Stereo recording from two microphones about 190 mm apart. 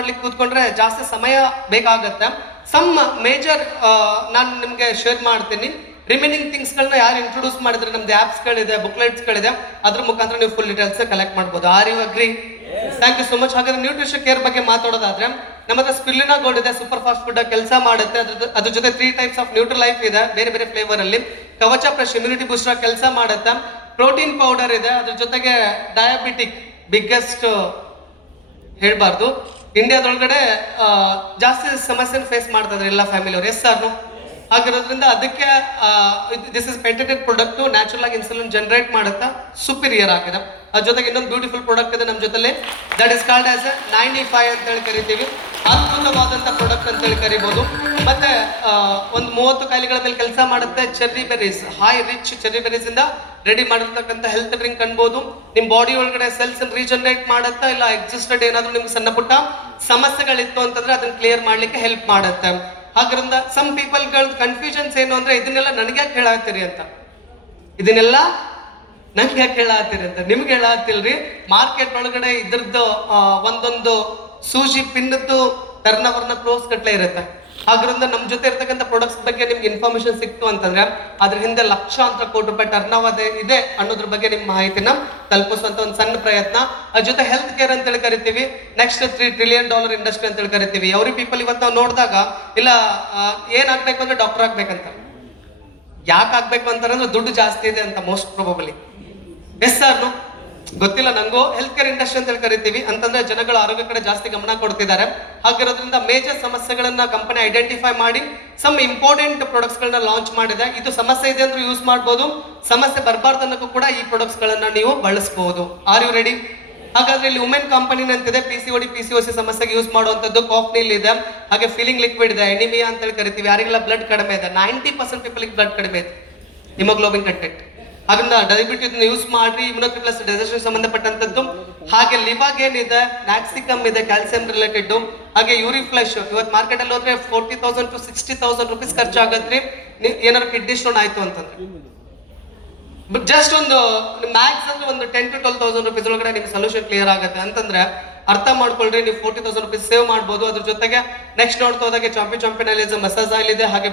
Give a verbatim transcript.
ಮಾಡ್ಲಿಕ್ಕೆ ಕೂತ್ಕೊಂಡ್ರೆ ಜಾಸ್ತಿ ಸಮಯ ಬೇಕಾಗತ್ತೆ. ಸಮ್ ಮೇಜರ್ ನಾನು ನಿಮಗೆ ಶೇರ್ ಮಾಡ್ತೀನಿ. ರಿಮೈನಿಂಗ್ ಥಿಂಗ್ಸ್ಗಳನ್ನ ಯಾರು ಇಂಟ್ರೊಡ್ಯೂಸ್ ಮಾಡಿದ್ರೆ ನಮ್ದು ಆ್ಯಪ್ಸ್ಗಳಿದೆ, ಬುಕ್ಲೆಟ್ಸ್ಗಳಿದೆ, ಅದ್ರ ಮುಖಾಂತರ ನೀವು ಫುಲ್ ಡೀಟೇಲ್ಸ್ ಕಲೆಕ್ಟ್ ಮಾಡ್ಬೋದು. Are you agree? Thank you so much. ಹಾಗಾದ್ರೆ ನ್ಯೂಟ್ರಿಷನ್ ಕೇರ್ ಬಗ್ಗೆ ಮಾತಾಡೋದಾದ್ರೆ ನಮ್ಮ ಹತ್ರ ಸ್ಪಿರುಲಿನಾ ಗೋಲ್ಡ್ ಇದೆ, ಸೂಪರ್ ಫಾಸ್ಟ್ ಫುಡ್ ಕೆಲಸ ಮಾಡುತ್ತೆ. ಅದ್ರ ಅದ್ರ ಜೊತೆ three types of nutri life ಇದೆ, ಬೇರೆ ಬೇರೆ ಫ್ಲೇವರ್ ಅಲ್ಲಿ. ಕವಚ ಪ್ಲಸ್ ಇಮ್ಯುನಿಟಿ ಬೂಸ್ಟರ್ ಕೆಲಸ ಮಾಡುತ್ತೆ. ಪ್ರೋಟೀನ್ ಪೌಡರ್ ಇದೆ, ಅದ್ರ ಜೊತೆಗೆ ಡಯಾಬಿಟಿಕ್ ಬಿಗ್ಗೆಸ್ಟ್ ಹೇಳ್ಬಾರ್ದು, ಇಂಡಿಯಾದೊಳಗಡೆ ಜಾಸ್ತಿ ಸಮಸ್ಯೆ ಫೇಸ್ ಮಾಡ್ತಾ ಇದ್ದಾರೆ ಎಲ್ಲ ಫ್ಯಾಮಿಲಿಯವರು. ಎಸ್ ಸರ್ ಆಗಿರೋದ್ರಿಂದ ಅದಕ್ಕೆ this is patented product, natural ಆಗಿ ಇನ್ಸುಲಿನ್ ಜನರೇಟ್ ಮಾಡುತ್ತಾ, ಸುಪೀರಿಯರ್ ಆಗಿದೆ. ಅದ್ರ ಜೊತೆಗೆ ಇನ್ನೊಂದು ಬ್ಯೂಟಿಫುಲ್ ಪ್ರಾಡಕ್ಟ್ ಇದೆ ನಮ್ಮ ಜೊತೆಲಿ, that is called as ninety five ಅಂತ ಹೇಳಿ ಕರಿತೀವಿ. ಅದ್ಭುತವಾದಂಥ ಪ್ರಾಡಕ್ಟ್ ಅಂತ ಹೇಳಿ ಕರಿಬೋದು. ಮತ್ತೆ ಒಂದು ಮೂವತ್ತು ಕಾಯಿಲೆಗಳ ಮೇಲೆ ಕೆಲಸ ಮಾಡುತ್ತೆ. Cherry berries, high rich cherry berries ಇಂದ ರೆಡಿ ಮಾಡಿರ್ತಕ್ಕಂಥ ಹೆಲ್ತ್ ಡ್ರಿಂಕ್ ಅನ್ಬೋದು. ನಿಮ್ಮ ಬಾಡಿ ಒಳಗಡೆ ಸೆಲ್ಸ್ ರೀಜನರೇಟ್ ಮಾಡುತ್ತಾ, ಇಲ್ಲ ಎಕ್ಸಿಸ್ಟೆಡ್ ಏನಾದರೂ ನಿಮ್ಗೆ ಸಣ್ಣ ಪುಟ್ಟ ಸಮಸ್ಯೆಗಳಿತ್ತು ಅಂತಂದ್ರೆ ಅದನ್ನ ಕ್ಲಿಯರ್ ಮಾಡ್ಲಿಕ್ಕೆ ಹೆಲ್ಪ್ ಮಾಡುತ್ತೆ. ಹಾಗಾದ್ರಿಂದ ಸಮ್ ಪೀಪಲ್ಗಳ ಕನ್ಫ್ಯೂಷನ್ಸ್ ಏನು ಅಂದ್ರೆ ಇದನ್ನೆಲ್ಲ ನನಗೆ ಯಾಕೆ ಹೇಳತ್ತೀರಿ ಅಂತ, ಇದನ್ನೆಲ್ಲ ನಂಗೆ ಯಾಕೆ ಹೇಳತ್ತೀರಿ ಅಂತ. ನಿಮ್ಗೆ ಹೇಳತ್ತಿಲ್ರಿ, ಮಾರ್ಕೆಟ್ ಒಳಗಡೆ ಇದ್ರದ್ದು ಒಂದೊಂದು ಸೂಜಿ ಪಿನ್ನದ್ದು ಟರ್ನವರ್ನ ಕ್ಲೋಸ್ ಕಟ್ಲೆ ಇರುತ್ತೆ. ಹಾಗಾದ್ರಿಂದ ನಮ್ಮ ಜೊತೆ ಇರ್ತಕ್ಕಂಥ ಪ್ರಾಡಕ್ಟ್ಸ್ ಬಗ್ಗೆ ನಿಮ್ಗೆ ಇನ್ಫಾರ್ಮೇಶನ್ ಸಿಕ್ತು ಅಂತಂದ್ರೆ ಅದ್ರ ಹಿಂದೆ ಲಕ್ಷಾಂತರ ಕೋಟಿ ರೂಪಾಯಿ ಟರ್ನ್ ಓವರ್ ಇದೆ ಅನ್ನೋದ್ರ ಬಗ್ಗೆ ನಿಮ್ಮ ಮಾಹಿತಿನ ತಲುಪಿಸುವಂತ ಒಂದು ಸಣ್ಣ ಪ್ರಯತ್ನ. ಅದ್ರ ಜೊತೆ ಹೆಲ್ತ್ ಕೇರ್ ಅಂತ ಹೇಳಿ ಕರಿತೀವಿ, next three trillion dollar industry ಅಂತ ಹೇಳಿ ಕರಿತೀವಿ. ಎವ್ರಿ ಪೀಪಲ್ ಇವತ್ತು ನಾವು ನೋಡಿದಾಗ ಇಲ್ಲ ಏನಾಗ್ಬೇಕು ಅಂದ್ರೆ ಡಾಕ್ಟರ್ ಆಗ್ಬೇಕಂತ. ಯಾಕೆ ಆಗ್ಬೇಕು ಅಂತಾರಂದ್ರೆ ದುಡ್ಡು ಜಾಸ್ತಿ ಇದೆ ಅಂತ ಮೋಸ್ಟ್ ಪ್ರೊಬಬಲಿ. ಎಸ್ ಸರ್ ಗೊತ್ತಿಲ್ಲ ನಂಗೂ. ಹೆಲ್ತ್ ಕೇರ್ ಇಂಡಸ್ಟ್ರಿ ಅಂತ ಹೇಳಿ ಕರಿತೀವಿ, ಅಂತಂದ್ರೆ ಜನಗಳ ಆರೋಗ್ಯ ಕಡೆ ಜಾಸ್ತಿ ಗಮನ ಕೊಡ್ತಿದ್ದಾರೆ. ಹಾಗಿರೋದ್ರಿಂದ ಮೇಜರ್ ಸಮಸ್ಯೆಗಳನ್ನ ಕಂಪನಿ ಐಡೆಂಟಿಫೈ ಮಾಡಿ ಸಮ್ ಇಂಪಾರ್ಟೆಂಟ್ ಪ್ರಾಡಕ್ಟ್ಸ್ ಗಳನ್ನ ಲಾಂಚ್ ಮಾಡಿದೆ. ಇದು ಸಮಸ್ಯೆ ಇದೆ ಅಂದ್ರೆ ಯೂಸ್ ಮಾಡಬಹುದು, ಸಮಸ್ಯೆ ಬರಬಾರ್ದು ಅನ್ನೋಕ್ಕೂ ಕೂಡ ಈ ಪ್ರಾಡಕ್ಟ್ಸ್ ಗಳನ್ನ ನೀವು ಬಳಸಬಹುದು. Are you ready? ಹಾಗಾದ್ರೆ ಇಲ್ಲಿ ವುಮೆನ್ ಕಂಪನಿ ಅಂತಿದೆ, P C O D P C O C ಸಮಸ್ಯೆಗೆ ಯೂಸ್ ಮಾಡುವಂತದ್ದು. ಕಾಫ್ನಿಲ್ ಇದೆ, ಹಾಗೆ ಫೀಲಿಂಗ್ ಲಿಕ್ವಿಡ್ ಇದೆ, ಎನಿಮಿಯಾ ಅಂತ ಹೇಳಿ ಕರಿತೀವಿ. ಯಾರಿಗೆಲ್ಲ ಬ್ಲಡ್ ಕಡಿಮೆ ಇದೆ, ನೈಂಟಿ ಪರ್ಸೆಂಟ್ ಪೀಪಲ್ ಬ್ಲಡ್ ಕಡಿಮೆ ಇದೆ, ಹಿಮೋಗ್ಲೋಬಿನ್ ಕಂಟೆಂಟ್. ಹಾಗಂದ ಡಯಾಬಿಟಿಸ್ ಯೂಸ್ ಮಾಡ್ರಿ, ಇಮ್ಯುನೋಟಿ ಪ್ಲಸ್ ಡೈಜೆಷನ್ ಸಂಬಂಧಪಟ್ಟಂತದ್ದು. ಹಾಗೆ ಲಿವಾಗೇನ್ ಇದೆ, ನ್ಯಾಕ್ಸಿಕಮ್ ಇದೆ, ಕ್ಯಾಲ್ಸಿಯಂ ರಿಲೇಟೆಡ್. ಹಾಗೆ ಯೂರಿ ಫ್ಲಶ್ ಇವತ್ತು ಮಾರ್ಕೆಟ್ ಅಲ್ಲಿ ಹೋದ್ರೆ forty thousand to sixty thousand rupees ಖರ್ಚಾಗತ್ರಿ ಏನಾದ್ರು ಕಿಡ್ನಿ ಸ್ಟೋನ್ ಆಯ್ತು ಅಂತಂದ್ರೆ. ಜಸ್ಟ್ ಒಂದು ಮ್ಯಾಕ್ಸ್ ಅಂದ್ರೆ ಒಂದು ten to twelve thousand rupees ಒಳಗಡೆ ನಿಮ್ಗೆ ಸೊಲ್ಯೂಷನ್ ಕ್ಲಿಯರ್ ಆಗುತ್ತೆ ಅಂತಂದ್ರೆ ಅರ್ಥ ಮಾಡ್ಕೊಳ್ರಿ, ನೀವು ಫೋರ್ಟಿ ತೌಸಂಡ್ ರುಪೀಸ್ ಸೇವ್ ಮಾಡ್ಬೋದು. ಅದ್ರ ಜೊತೆಗೆ ನೆಕ್ಸ್ಟ್ ನೋಡ್ತಾ ಹೋದಾಗೆ ಚಾಂಪಿ ಚಾಂಪಿಯನ್ ಆಯಿಲ್ ಮಸಾಜ್ ಆಯಿಲ್ ಇದೆ, ಹಾಗೆ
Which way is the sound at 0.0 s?
65° left (ahead or behind).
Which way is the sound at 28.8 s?
65° left (ahead or behind).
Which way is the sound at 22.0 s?
65° left (ahead or behind).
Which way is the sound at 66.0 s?
65° left (ahead or behind).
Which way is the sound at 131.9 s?
65° left (ahead or behind).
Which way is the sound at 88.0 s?
65° left (ahead or behind).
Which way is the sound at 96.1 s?
65° left (ahead or behind).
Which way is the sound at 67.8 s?
65° left (ahead or behind).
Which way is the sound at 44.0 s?
65° left (ahead or behind).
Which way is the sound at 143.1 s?
65° left (ahead or behind).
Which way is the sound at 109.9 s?
65° left (ahead or behind).